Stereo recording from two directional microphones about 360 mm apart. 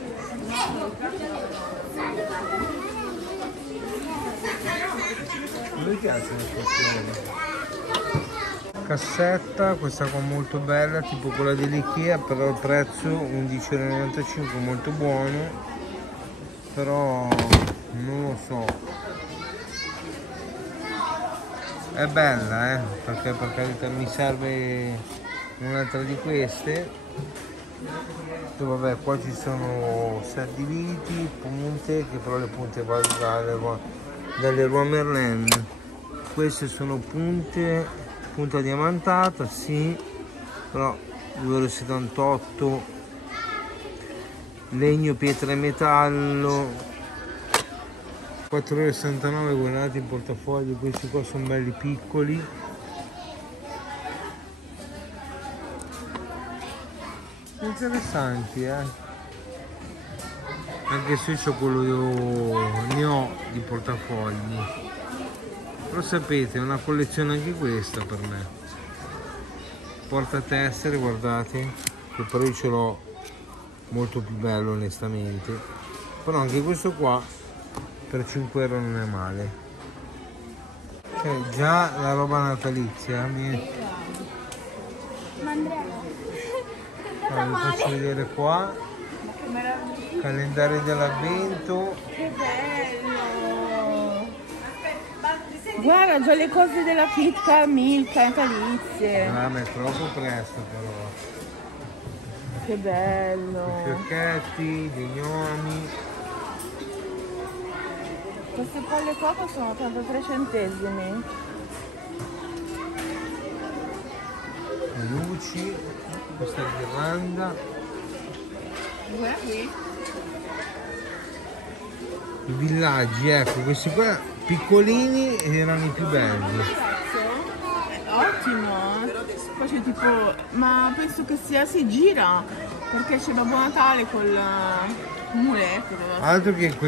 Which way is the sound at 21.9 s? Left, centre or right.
Centre.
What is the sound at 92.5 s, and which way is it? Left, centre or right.
Chatter, right.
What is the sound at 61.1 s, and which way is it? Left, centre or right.
Speech, centre.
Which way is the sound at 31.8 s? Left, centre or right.
Centre.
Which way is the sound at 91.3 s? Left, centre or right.
Centre.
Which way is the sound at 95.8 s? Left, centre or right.
Right.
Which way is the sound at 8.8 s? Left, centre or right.
Centre.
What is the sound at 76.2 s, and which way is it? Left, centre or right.
Speech, centre.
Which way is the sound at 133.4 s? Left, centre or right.
Centre.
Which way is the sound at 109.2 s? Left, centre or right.
Right.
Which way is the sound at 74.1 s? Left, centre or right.
Centre.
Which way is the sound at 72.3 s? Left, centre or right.
Centre.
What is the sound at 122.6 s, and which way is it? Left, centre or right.
Speech, centre.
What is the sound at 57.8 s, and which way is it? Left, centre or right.
Speech, centre.